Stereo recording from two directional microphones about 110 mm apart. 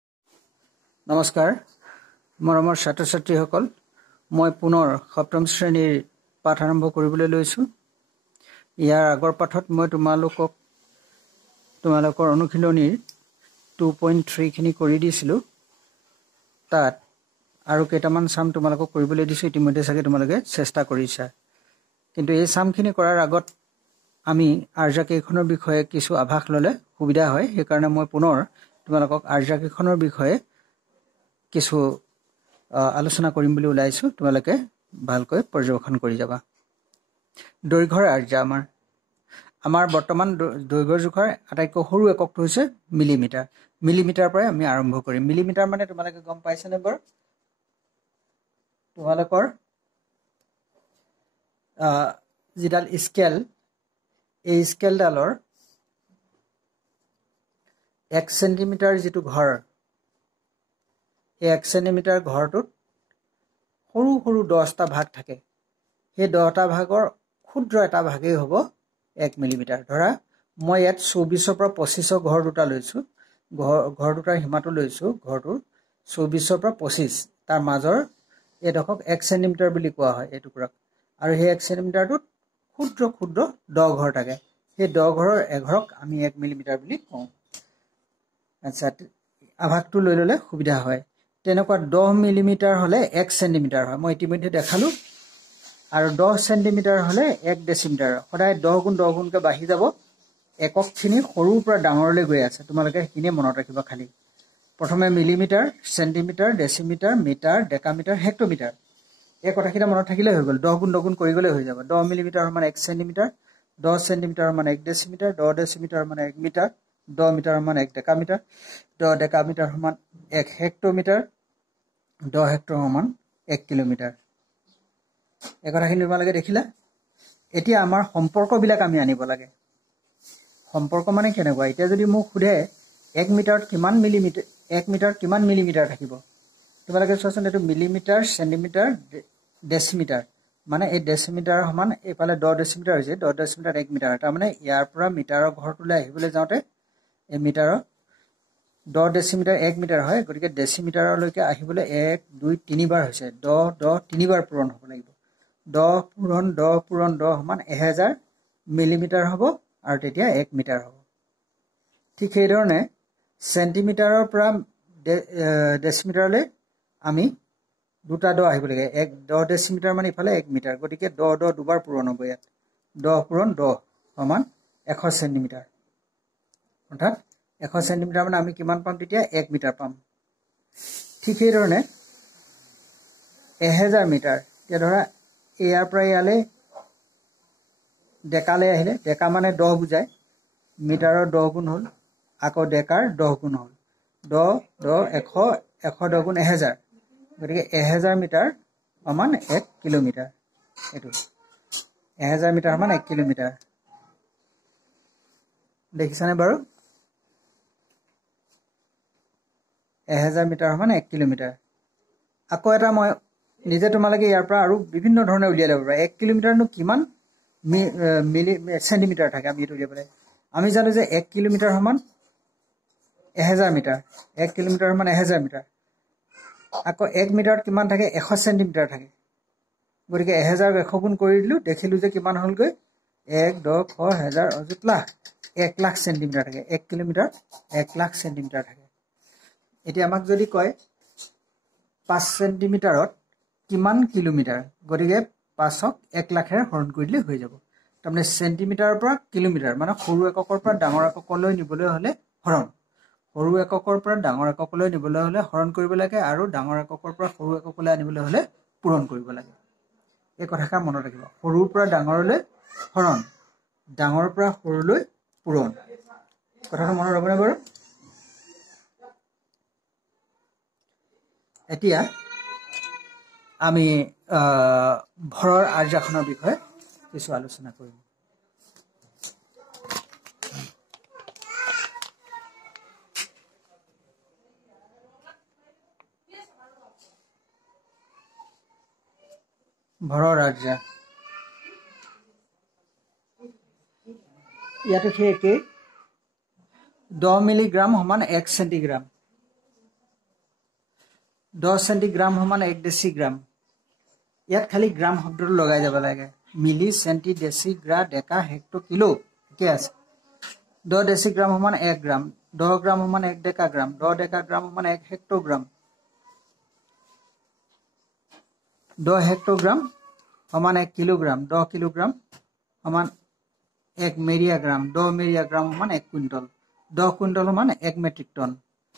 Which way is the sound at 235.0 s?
30° right (ahead or behind).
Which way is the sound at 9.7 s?
45° right (ahead or behind).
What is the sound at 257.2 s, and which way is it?
Speech, 45° right (ahead or behind).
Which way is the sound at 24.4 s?
25° right (ahead or behind).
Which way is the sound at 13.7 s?
35° right (ahead or behind).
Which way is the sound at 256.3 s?
25° right (ahead or behind).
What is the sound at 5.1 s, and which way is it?
A man's voice, 55° right (ahead or behind).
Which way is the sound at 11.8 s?
30° right (ahead or behind).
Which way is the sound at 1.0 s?
40° right (ahead or behind).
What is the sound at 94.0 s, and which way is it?
Speech, 40° right (ahead or behind).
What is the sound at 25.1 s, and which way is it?
Speech, 50° right (ahead or behind).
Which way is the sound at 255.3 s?
25° right (ahead or behind).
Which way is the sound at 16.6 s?
40° right (ahead or behind).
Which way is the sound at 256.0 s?
50° right (ahead or behind).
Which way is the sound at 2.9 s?
60° right (ahead or behind).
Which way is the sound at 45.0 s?
35° right (ahead or behind).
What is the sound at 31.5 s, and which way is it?
Speech, 50° right (ahead or behind).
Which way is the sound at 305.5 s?
40° right (ahead or behind).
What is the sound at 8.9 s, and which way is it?
Speech, 20° right (ahead or behind).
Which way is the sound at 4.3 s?
40° right (ahead or behind).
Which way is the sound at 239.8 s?
35° right (ahead or behind).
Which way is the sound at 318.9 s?
35° right (ahead or behind).